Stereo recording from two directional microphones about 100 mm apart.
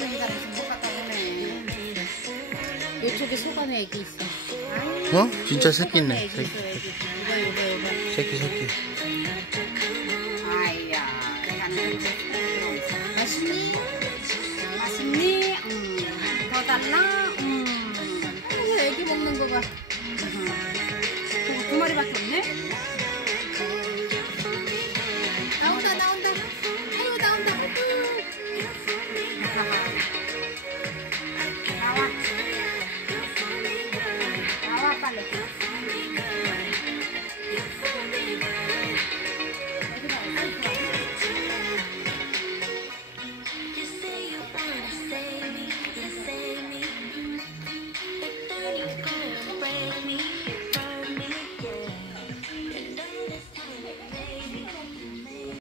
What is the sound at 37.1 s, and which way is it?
Music, 20° right (ahead or behind).